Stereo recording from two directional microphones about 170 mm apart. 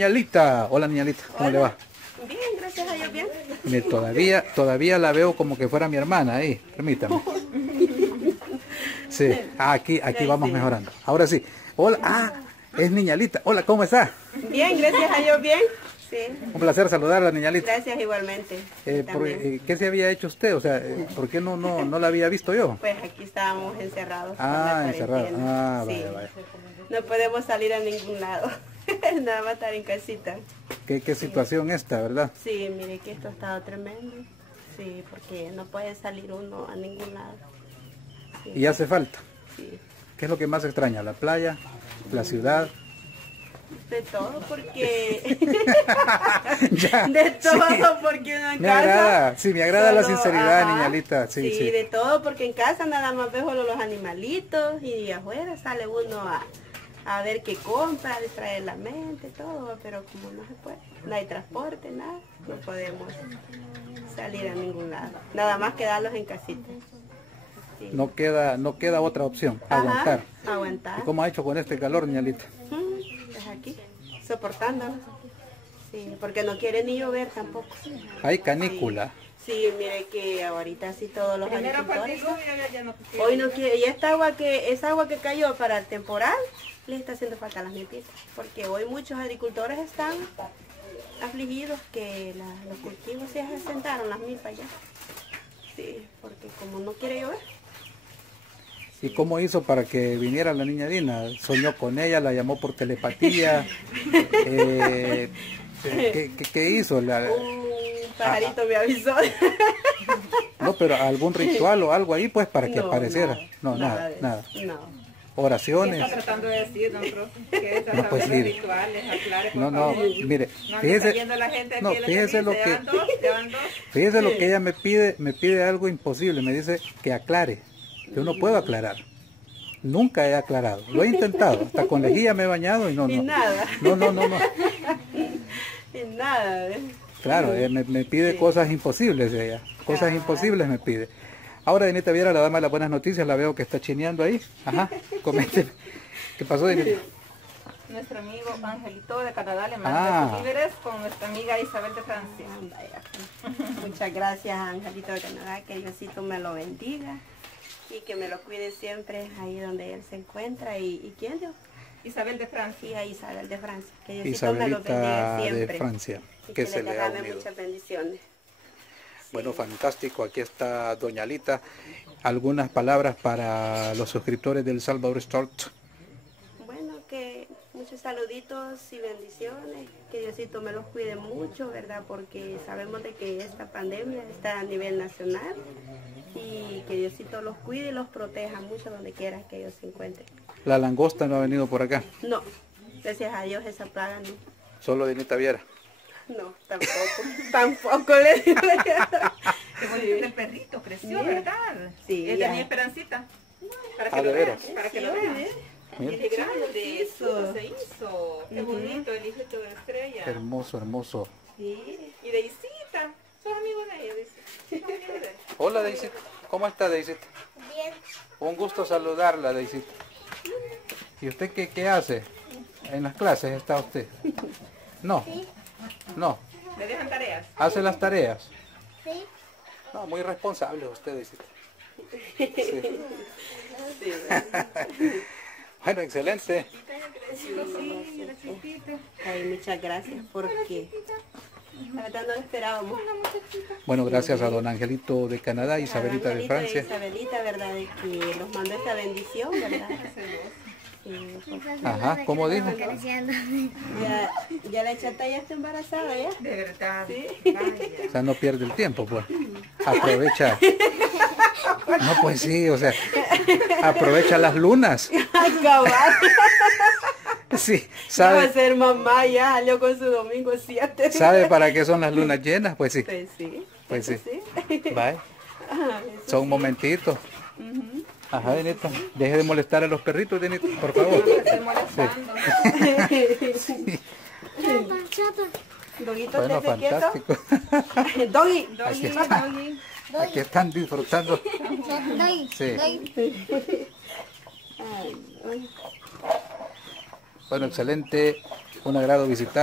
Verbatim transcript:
Niñalita, hola Niñalita, ¿cómo hola. le va? Bien, gracias a Dios, bien. Mire, todavía, todavía la veo como que fuera mi hermana ahí, permítame. Sí, aquí, aquí vamos mejorando. Ahora sí, hola, ah, es Niñalita, hola, ¿cómo está? Bien, gracias a Dios, bien. Sí. Un placer saludarla, Niñalita. Gracias igualmente. Eh, por, eh, ¿Qué se había hecho usted? O sea, ¿por qué no, no, no la había visto yo? Pues aquí estábamos encerrados. Ah, encerrados. Ah, sí. Vaya, vaya. No podemos salir a ningún lado. Nada más estar en casita. ¿Qué, qué situación sí. esta, verdad? Sí, mire que esto ha estado tremendo. Sí, porque no puede salir uno a ningún lado. Sí. ¿Y hace falta? Sí. ¿Qué es lo que más extraña? ¿La playa? ¿La ciudad? De todo, porque... ya, de todo, sí. porque uno en me casa... Agrada, sí, me agrada solo, la sinceridad, ajá, Niñalita. Sí, sí, sí, de todo, porque en casa nada más veo los animalitos y afuera sale uno a... a ver qué compra, distraer la mente, todo, pero como no se puede, no hay transporte, nada, no podemos salir a ningún lado, nada más quedarlos en casita. Sí. No queda, no queda otra opción, ajá, aguantar. Aguantar. ¿Y cómo ha hecho con este calor, Niñalita? Pues aquí, soportándolo, sí, porque no quiere ni llover tampoco. Hay canícula. Sí. Sí, mire que ahorita sí todos los agricultores, hoy no quiere, y esta agua que, esa agua que cayó para el temporal, les está haciendo falta las limpiezas, porque hoy muchos agricultores están afligidos que la, los cultivos se asentaron, las milpas ya. Sí, porque como no quiere llover. ¿Y cómo hizo para que viniera la niña Dina? ¿Soñó con ella? ¿La llamó por telepatía? eh, ¿qué, qué, ¿Qué hizo? La, Un pajarito ah, me avisó. No, pero algún ritual o algo ahí pues para que no, apareciera. Nada, no, nada, nada. nada. No. Oraciones. ¿Qué está tratando de decir, don Prof? ¿Qué está no, pues, mire, rituales? Aclare, por no, no, favor. mire, no, fíjese, la gente aquí no, fíjese lo que, dos, fíjese sí. lo que ella me pide, me pide algo imposible, me dice que aclare. Yo no puedo aclarar. Nunca he aclarado. Lo he intentado. Hasta con lejía me he bañado y no, no. Y nada. No, no, no, no. Y nada. ¿eh? Claro, ella me, me pide sí. cosas imposibles ella. Cosas ah. imposibles me pide. Ahora, Dinita Viera, la dama de las buenas noticias, la veo que está chineando ahí. Ajá, comente. ¿Qué pasó, Dinita? Nuestro amigo Angelito de Canadá le manda ah. sus víveres con nuestra amiga Isabel de Francia. Muchas gracias, Angelito de Canadá, que Diosito me lo bendiga y que me lo cuide siempre ahí donde él se encuentra. ¿Y, y quién Dios? Isabel de Francia. Sí, Isabel de Francia. Que Diosito Isabelita me lo bendiga siempre. de Francia. Y que, que se le haga muchas bendiciones. Bueno, fantástico, aquí está doña Alita. ¿Algunas palabras para los suscriptores del Salvador Start? Bueno, que muchos saluditos y bendiciones, que Diosito me los cuide mucho, ¿verdad? Porque sabemos de que esta pandemia está a nivel nacional y que Diosito los cuide y los proteja mucho donde quiera que ellos se encuentren. ¿La langosta no ha venido por acá? No, gracias a Dios esa plaga no. ¿Solo Dinita Viera? No, tampoco, tampoco le digo. Sí. El perrito creció, sí. ¿verdad? Sí. Él tenía Esperancita. Para que ah, lo vean, para que sí, lo vean. Qué grande eso se hizo. Qué uh -huh. bonito, el hijito de Estrella. Hermoso, hermoso. Sí. Y Deisita, sos amigo de ella, dice. Hola, Deisita. ¿Cómo está, Deisita? Bien. Un gusto saludarla, Deisita. ¿Y usted qué, qué hace? ¿En las clases está usted? No. Sí. No. ¿Le dejan tareas? ¿Hace las tareas? Sí. No, muy responsable usted, sí. Sí. Bueno, excelente. Ay, muchas gracias, porque la verdad no lo esperábamos. Bueno, gracias a don Angelito de Canadá y Isabelita de Francia. Isabelita, ¿verdad? De que nos mandó esta bendición, ¿verdad? Sí, ajá, ¿cómo dijo? Ya, ya la chata ya está embarazada, ¿ya? De verdad. Sí. O sea, no pierde el tiempo, pues. Aprovecha. No, pues sí, o sea, aprovecha las lunas. Sí, sabe. Va a ser mamá, ya salió con su domingo siete. ¿Sabe para qué son las lunas llenas? Pues sí. Pues sí. Pues sí. sí. Bye. Son momentitos. Uh-huh. Ajá, Dinita, deje de molestar a los perritos, Dinita, por favor. Sí. Sí. Doguito, bueno, fantástico. Doggy, Doggy, Doggy. Aquí están disfrutando. Sí. Bueno, excelente, un agrado visitar.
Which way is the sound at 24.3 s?
15° left (ahead or behind).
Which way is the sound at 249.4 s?
5° left (ahead or behind).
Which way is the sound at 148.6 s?
10° right (ahead or behind).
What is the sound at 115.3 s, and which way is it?
Speech, 15° left (ahead or behind).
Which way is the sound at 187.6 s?
10° left (ahead or behind).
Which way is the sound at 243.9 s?
5° left (ahead or behind).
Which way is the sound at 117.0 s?
Centre (ahead or behind).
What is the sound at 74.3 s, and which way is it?
Speech, 5° left (ahead or behind).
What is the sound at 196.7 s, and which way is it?
Speech, centre (ahead or behind).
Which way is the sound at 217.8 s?
5° left (ahead or behind).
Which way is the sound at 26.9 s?
Centre (ahead or behind).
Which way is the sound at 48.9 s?
10° left (ahead or behind).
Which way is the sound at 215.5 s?
Centre (ahead or behind).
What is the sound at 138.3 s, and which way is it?
A man's voice, 15° left (ahead or behind).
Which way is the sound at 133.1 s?
Centre (ahead or behind).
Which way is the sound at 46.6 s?
20° left (ahead or behind).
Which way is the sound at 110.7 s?
15° left (ahead or behind).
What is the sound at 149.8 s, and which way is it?
A man's voice, 10° left (ahead or behind).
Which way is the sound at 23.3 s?
Centre (ahead or behind).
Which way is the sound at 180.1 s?
5° left (ahead or behind).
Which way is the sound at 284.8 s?
80° right.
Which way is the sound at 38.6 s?
15° left (ahead or behind).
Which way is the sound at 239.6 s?
Centre (ahead or behind).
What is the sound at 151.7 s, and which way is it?
Speech, centre (ahead or behind).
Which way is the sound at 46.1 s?
15° left (ahead or behind).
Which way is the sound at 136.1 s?
Centre (ahead or behind).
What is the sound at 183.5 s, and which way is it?
Speech, 10° left (ahead or behind).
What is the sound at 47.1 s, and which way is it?
Speech, centre (ahead or behind).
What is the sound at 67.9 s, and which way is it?
Speech, 10° left (ahead or behind).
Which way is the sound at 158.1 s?
5° left (ahead or behind).